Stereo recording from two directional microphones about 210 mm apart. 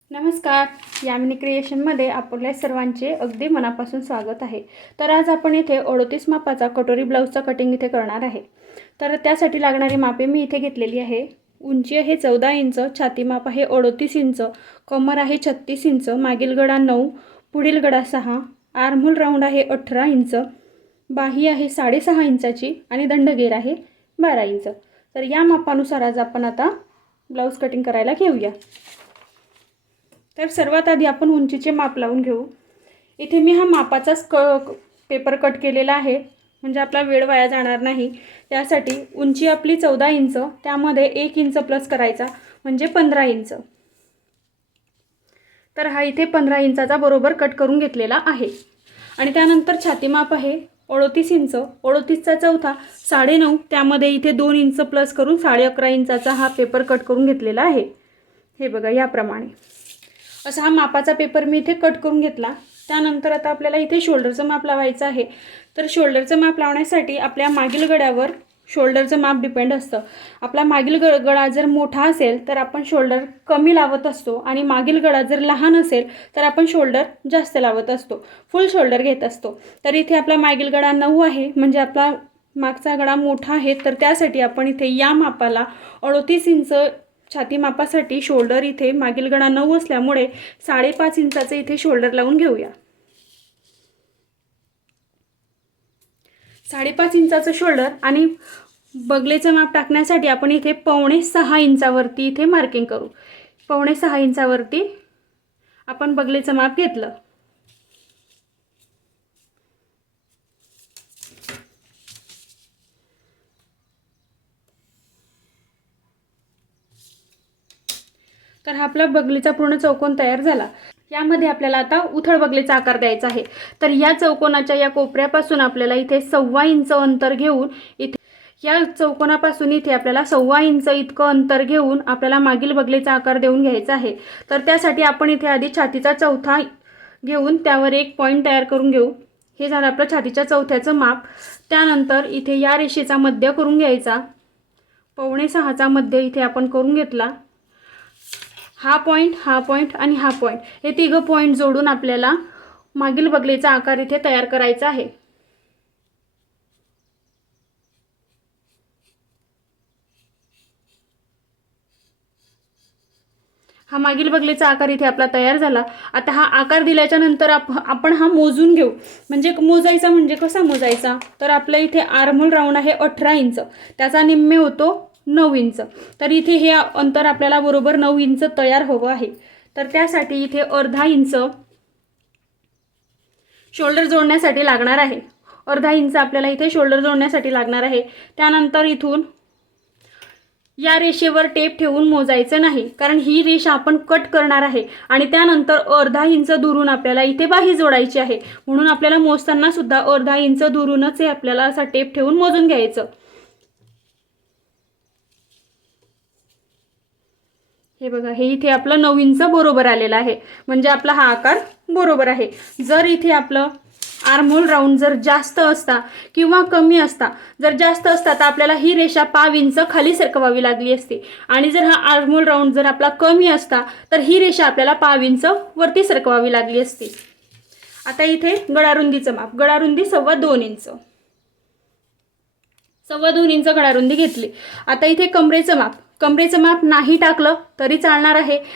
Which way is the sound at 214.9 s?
15° right (ahead or behind).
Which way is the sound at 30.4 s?
30° right (ahead or behind).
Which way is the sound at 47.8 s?
15° right (ahead or behind).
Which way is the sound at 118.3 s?
25° right (ahead or behind).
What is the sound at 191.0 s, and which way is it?
A woman's voice, 20° right (ahead or behind).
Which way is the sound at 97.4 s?
10° right (ahead or behind).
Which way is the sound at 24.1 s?
20° right (ahead or behind).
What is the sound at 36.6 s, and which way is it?
Speech, 35° right (ahead or behind).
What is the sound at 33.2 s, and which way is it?
A woman's voice, 20° right (ahead or behind).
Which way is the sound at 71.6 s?
30° right (ahead or behind).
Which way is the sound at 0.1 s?
25° right (ahead or behind).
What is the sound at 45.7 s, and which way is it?
A woman's voice, 10° right (ahead or behind).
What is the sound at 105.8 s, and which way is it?
Speech, 30° right (ahead or behind).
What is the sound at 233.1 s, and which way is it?
A woman's voice, 25° right (ahead or behind).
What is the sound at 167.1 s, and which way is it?
A woman's voice, 20° right (ahead or behind).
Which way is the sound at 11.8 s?
30° right (ahead or behind).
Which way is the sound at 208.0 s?
25° right (ahead or behind).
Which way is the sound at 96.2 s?
30° right (ahead or behind).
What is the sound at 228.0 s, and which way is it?
A woman's voice, 15° right (ahead or behind).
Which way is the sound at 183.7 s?
25° right (ahead or behind).